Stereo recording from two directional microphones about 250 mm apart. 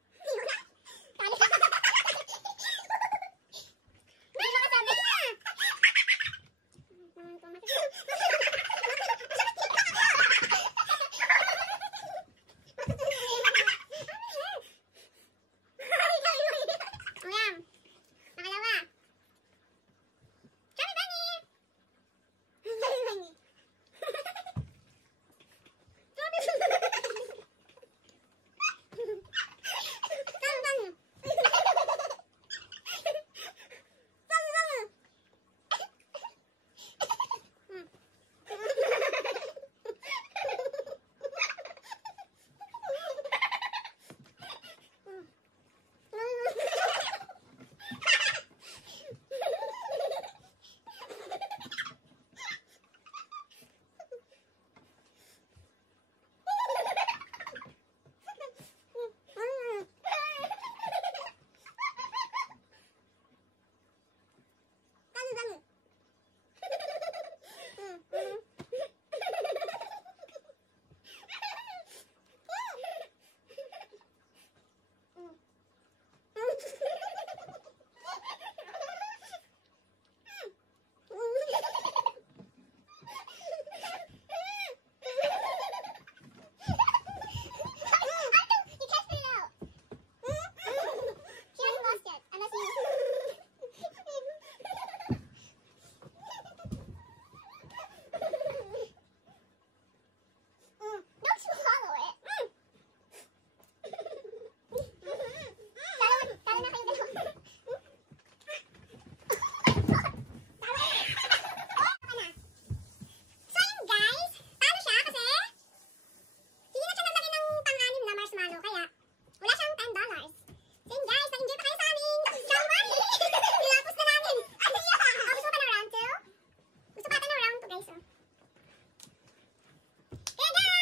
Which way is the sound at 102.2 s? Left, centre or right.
Centre.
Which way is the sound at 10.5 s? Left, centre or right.
Right.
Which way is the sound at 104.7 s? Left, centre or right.
Centre.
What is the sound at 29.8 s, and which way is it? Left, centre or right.
Baby laughter, centre.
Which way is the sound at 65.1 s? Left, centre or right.
Centre.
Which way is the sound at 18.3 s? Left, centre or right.
Centre.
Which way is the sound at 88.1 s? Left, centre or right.
Centre.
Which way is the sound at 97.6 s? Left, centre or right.
Centre.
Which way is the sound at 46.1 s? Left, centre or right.
Centre.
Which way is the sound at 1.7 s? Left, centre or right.
Centre.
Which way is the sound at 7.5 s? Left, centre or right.
Centre.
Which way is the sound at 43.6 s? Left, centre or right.
Centre.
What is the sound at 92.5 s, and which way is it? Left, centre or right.
Dog, centre.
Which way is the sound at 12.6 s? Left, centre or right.
Centre.